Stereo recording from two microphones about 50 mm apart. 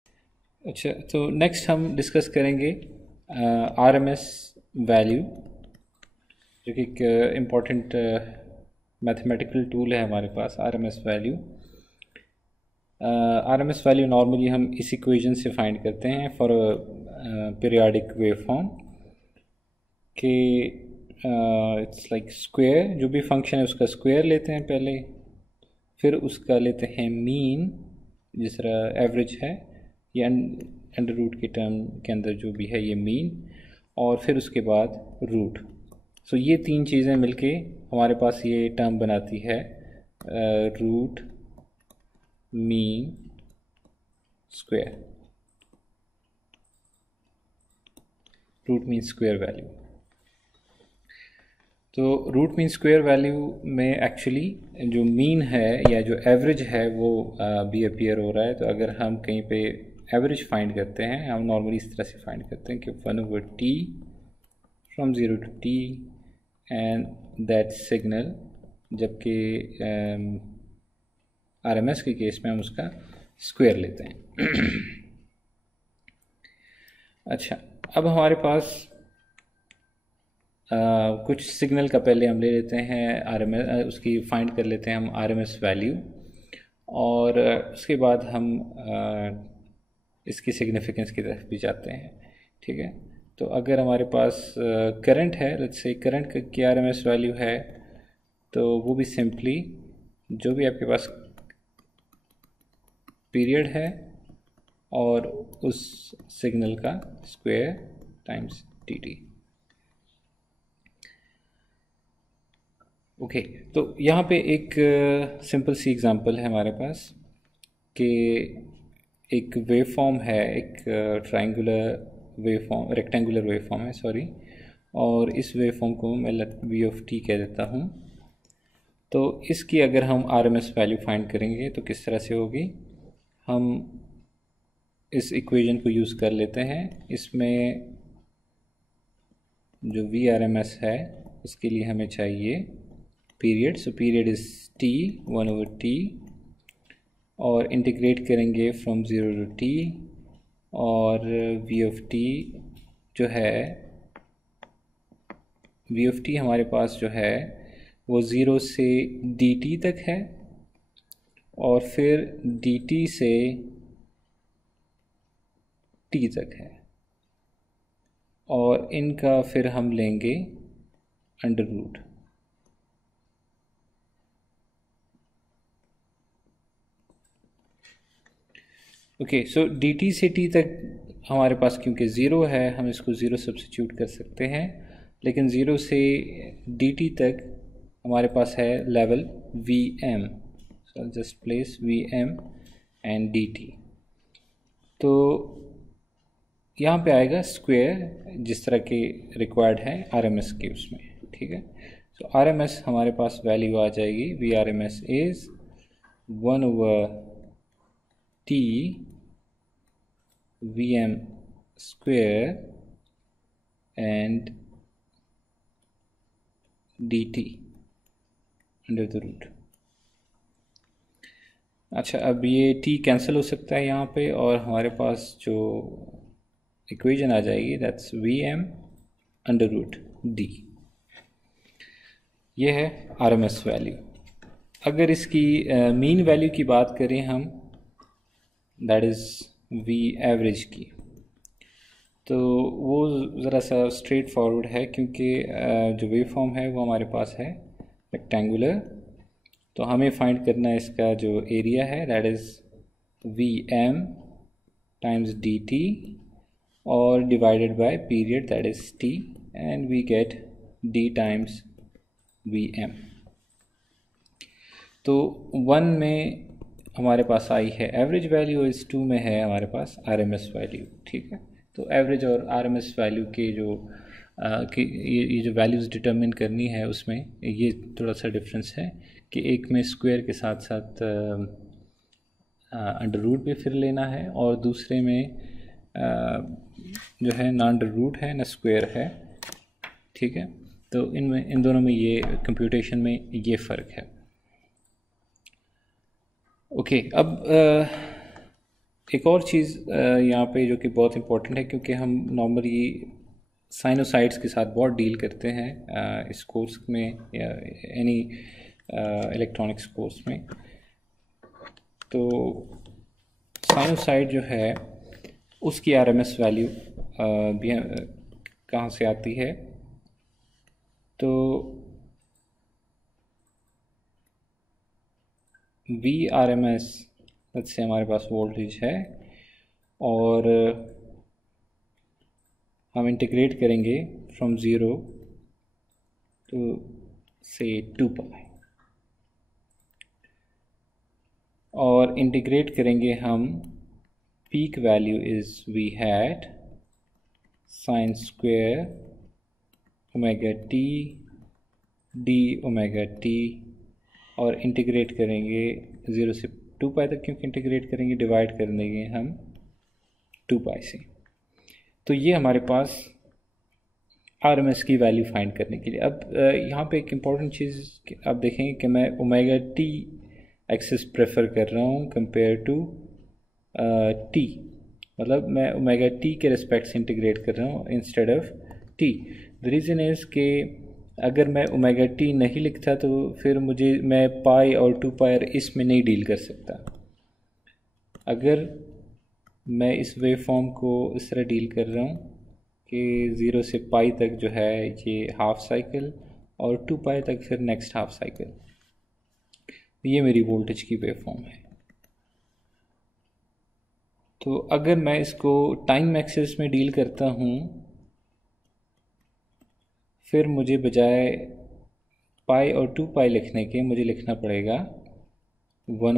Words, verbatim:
अच्छा, तो नेक्स्ट हम डिस्कस करेंगे आर एम एस वैल्यू, जो कि एक इम्पॉर्टेंट मैथमेटिकल टूल है हमारे पास। R M S value R M S value normally हम इस इक्वेशन से फाइंड करते हैं फॉर पीरियोडिक वेवफॉर्म कि इट्स लाइक स्क्वायर, जो भी फंक्शन है उसका स्क्वायर लेते हैं पहले, फिर उसका लेते हैं मीन, जिस तरह एवरेज है या अंडर रूट के टर्म के अंदर जो भी है ये मीन, और फिर उसके बाद रूट। सो so, ये तीन चीज़ें मिलके हमारे पास ये टर्म बनाती है root mean square, root mean square value. तो रूट मीन स्क्वायर वैल्यू में एक्चुअली जो मीन है या जो एवरेज है वो भी अपीयर हो रहा है। तो अगर हम कहीं पे एवरेज फाइंड करते हैं, हम नॉर्मली इस तरह से फाइंड करते हैं कि one over T from zero two T and that signal, जबकि आर एम एस के केस में हम उसका स्क्वायर लेते हैं। अच्छा, अब हमारे पास Uh, कुछ सिग्नल का पहले हम ले लेते हैं आर एम एस, उसकी फाइंड कर लेते हैं हम आर एम एस वैल्यू, और uh, उसके बाद हम uh, इसकी सिग्निफिकेंस की तरफ भी जाते हैं। ठीक है, तो अगर हमारे पास करंट uh, है, लेट्स से करंट की आर एम एस वैल्यू है, तो वो भी सिंपली जो भी आपके पास पीरियड है और उस सिग्नल का square times T T. Okay okay, तो यहाँ पे एक सिंपल सी एग्जांपल है हमारे पास कि एक वेव फॉर्म है, एक triangular wave form, rectangular wave form है सॉरी, और इस वेव फॉर्म को मैं वी ऑफ टी कह देता हूँ। तो इसकी अगर हम R M S value find करेंगे तो किस तरह से होगी, हम इस इक्वेशन को यूज़ कर लेते हैं। इसमें जो वी आर एम एस है उसके लिए हमें चाहिए period, so period is T, one over T, और इंटीग्रेट करेंगे फ्रॉम ज़ीरो टू टी, और वी ऑफ टी जो है, वी ऑफ टी हमारे पास जो है वो ज़ीरो से डी टी तक है, और फिर डी टी से टी तक है, और इनका फिर हम लेंगे अंडर रूट। ओके, सो डी टी से टी तक हमारे पास क्योंकि ज़ीरो है, हम इसको ज़ीरो सब्स्टिट्यूट कर सकते हैं, लेकिन ज़ीरो से डी टी तक हमारे पास है level V M, so just place V M and D T. तो यहाँ पे आएगा स्क्वायर जिस तरह के रिक्वायर्ड है आर एम एस के उसमें। ठीक है, तो आर एम एस हमारे पास वैल्यू आ जाएगी, we R M S is one over T V M square and dt under the root. अच्छा, अब ये t कैंसिल हो सकता है यहाँ पे और हमारे पास जो इक्वेशन आ जाएगी that's V M under root D. ये है आर एम एस वैल्यू। अगर इसकी मीन uh, वैल्यू की बात करें हम, दैट इज़ वी एवरेज की, तो वो ज़रा सा स्ट्रेट फॉरवर्ड है क्योंकि uh, जो वेव फॉर्म है वो हमारे पास है रेक्टेंगुलर, तो हमें फाइंड करना है इसका जो एरिया है that is V M times D T और divided by period that is T and we get D times V M. तो वन में हमारे पास आई है एवरेज वैल्यू और इस टू में है हमारे पास आर एम एस वैल्यू। ठीक है, तो एवरेज और आर एम एस वैल्यू के जो आ, कि ये ये जो वैल्यूज़ डिटरमिन करनी है उसमें ये थोड़ा सा डिफरेंस है कि एक में स्क्वायर के साथ साथ अंडर रूट भी फिर लेना है और दूसरे में आ, जो है ना अंडर रूट है ना स्क्वायर है। ठीक है, तो इनमें इन दोनों में ये कंप्यूटेशन में ये फ़र्क है। ओके, अब आ, एक और चीज़ यहाँ पे जो कि बहुत इम्पोर्टेंट है क्योंकि हम नॉर्मली साइनोसाइड्स के साथ बहुत डील करते हैं आ, इस कोर्स में या एनी इलेक्ट्रॉनिक्स कोर्स में, तो साइनोसाइड जो है उसकी आरएमएस वैल्यू भी कहाँ से आती है, तो वी आर एम एस से हमारे पास वोल्टेज है और हम इंटीग्रेट करेंगे फ्रॉम ज़ीरो टू से टू पाई और इंटीग्रेट करेंगे हम peak value is we had sine square omega T D omega T और इंटीग्रेट करेंगे ज़ीरो से टू पाई तक, क्योंकि इंटीग्रेट करेंगे डिवाइड कर देंगे हम टू पाई से। तो ये हमारे पास आर एम एस की वैल्यू फाइंड करने के लिए। अब यहाँ पे एक इम्पॉर्टेंट चीज़ आप देखेंगे कि मैं ओमेगा टी एक्सिस प्रेफर कर रहा हूँ कंपेयर टू टी, मतलब मैं ओमेगा टी के रिस्पेक्ट से इंटीग्रेट कर रहा हूँ instead of T. The reason is के अगर मैं ओमेगा टी नहीं लिखता तो फिर मुझे मैं पाई और टू पाई इसमें नहीं डील कर सकता। अगर मैं इस वेव फॉर्म को इस तरह डील कर रहा हूँ कि ज़ीरो से पाई तक जो है ये हाफ साइकिल और टू पाई तक फिर नेक्स्ट हाफ साइकिल, ये मेरी वोल्टेज की वेव फॉर्म है। तो अगर मैं इसको टाइम एक्सिस में डील करता हूँ फिर मुझे बजाय पाई और टू पाई लिखने के मुझे लिखना पड़ेगा वन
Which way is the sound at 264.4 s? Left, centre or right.
Centre.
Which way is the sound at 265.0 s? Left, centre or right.
Centre.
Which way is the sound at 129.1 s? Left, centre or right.
Centre.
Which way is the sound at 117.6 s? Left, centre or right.
Centre.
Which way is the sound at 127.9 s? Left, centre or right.
Centre.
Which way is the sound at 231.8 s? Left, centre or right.
Centre.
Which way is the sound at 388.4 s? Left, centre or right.
Centre.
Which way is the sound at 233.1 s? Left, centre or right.
Centre.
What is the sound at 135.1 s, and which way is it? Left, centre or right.
Speech, centre.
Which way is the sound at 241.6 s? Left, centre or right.
Centre.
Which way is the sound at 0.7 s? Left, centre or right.
Centre.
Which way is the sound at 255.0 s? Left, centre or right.
Centre.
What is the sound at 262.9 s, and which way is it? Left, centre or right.
Speech, centre.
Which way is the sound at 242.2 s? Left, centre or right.
Centre.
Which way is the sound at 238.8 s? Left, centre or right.
Centre.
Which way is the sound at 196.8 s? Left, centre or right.
Centre.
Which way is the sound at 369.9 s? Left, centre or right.
Right.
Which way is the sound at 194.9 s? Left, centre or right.
Centre.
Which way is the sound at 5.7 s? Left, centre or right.
Centre.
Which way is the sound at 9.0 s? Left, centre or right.
Centre.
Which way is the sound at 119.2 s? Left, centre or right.
Centre.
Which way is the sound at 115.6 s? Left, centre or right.
Centre.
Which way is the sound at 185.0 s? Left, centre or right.
Centre.